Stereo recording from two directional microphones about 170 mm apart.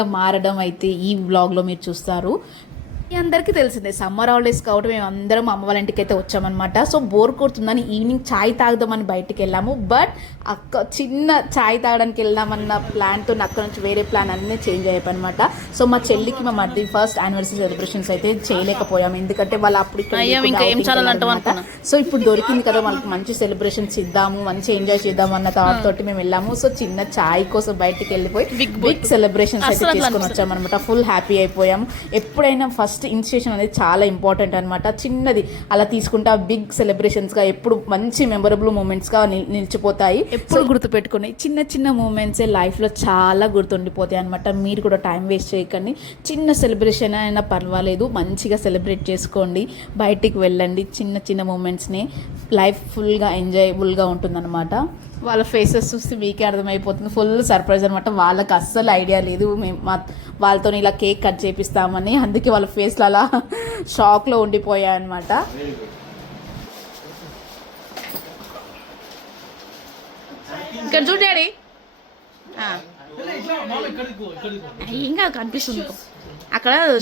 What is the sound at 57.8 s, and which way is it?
A woman's voice, 30° left (ahead or behind).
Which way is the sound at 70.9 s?
20° right (ahead or behind).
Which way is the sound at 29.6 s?
5° left (ahead or behind).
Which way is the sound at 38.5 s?
25° left (ahead or behind).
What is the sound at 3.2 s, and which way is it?
A woman's voice, 55° left (ahead or behind).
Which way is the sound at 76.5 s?
15° right (ahead or behind).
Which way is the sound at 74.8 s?
20° right (ahead or behind).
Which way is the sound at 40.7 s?
50° left (ahead or behind).